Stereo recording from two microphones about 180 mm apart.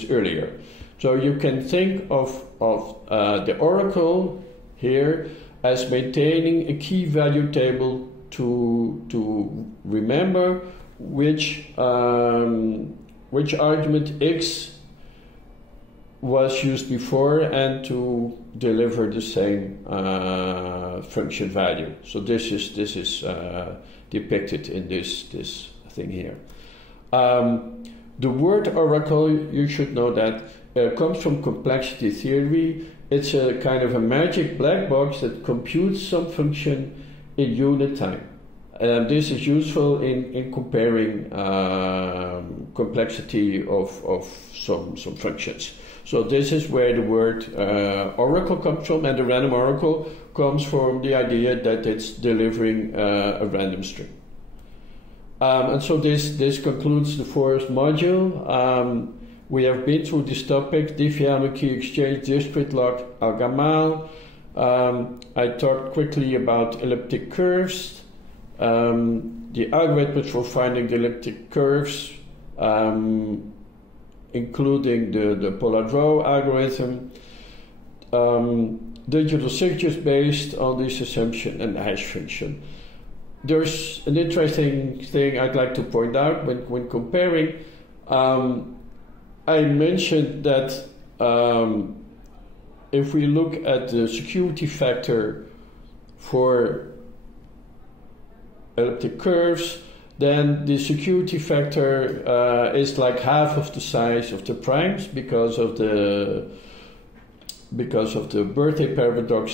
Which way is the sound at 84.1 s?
35° left (ahead or behind).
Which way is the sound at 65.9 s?
40° left (ahead or behind).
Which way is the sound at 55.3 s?
40° left (ahead or behind).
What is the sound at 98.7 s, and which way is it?
Speech, 40° left (ahead or behind).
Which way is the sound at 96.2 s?
35° left (ahead or behind).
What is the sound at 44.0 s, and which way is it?
Speech, 35° left (ahead or behind).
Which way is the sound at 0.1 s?
40° left (ahead or behind).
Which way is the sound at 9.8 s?
40° left (ahead or behind).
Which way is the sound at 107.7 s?
40° left (ahead or behind).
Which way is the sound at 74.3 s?
40° left (ahead or behind).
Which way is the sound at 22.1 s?
35° left (ahead or behind).